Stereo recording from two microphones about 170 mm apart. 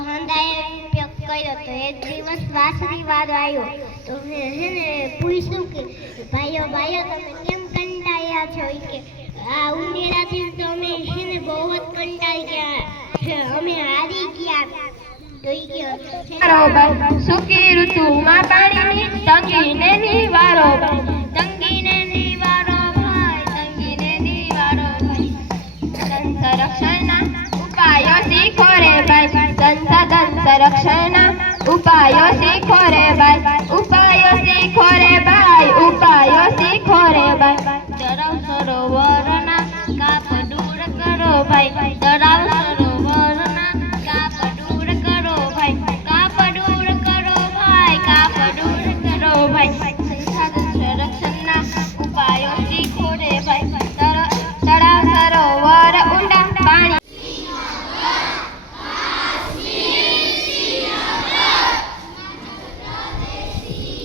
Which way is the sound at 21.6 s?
65° left (ahead or behind).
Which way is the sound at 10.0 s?
55° left (ahead or behind).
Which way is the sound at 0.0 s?
50° left (ahead or behind).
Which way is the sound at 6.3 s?
35° left (ahead or behind).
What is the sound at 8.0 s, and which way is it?
Child singing, 35° left (ahead or behind).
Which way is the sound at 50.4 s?
50° left (ahead or behind).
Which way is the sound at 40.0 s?
50° left (ahead or behind).